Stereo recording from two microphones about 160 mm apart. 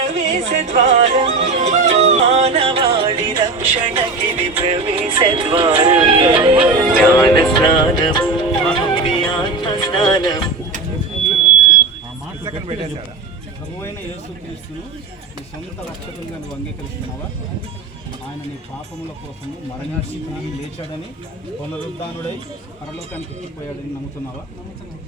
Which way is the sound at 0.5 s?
45° right (ahead or behind).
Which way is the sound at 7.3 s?
25° left (ahead or behind).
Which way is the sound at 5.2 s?
35° right (ahead or behind).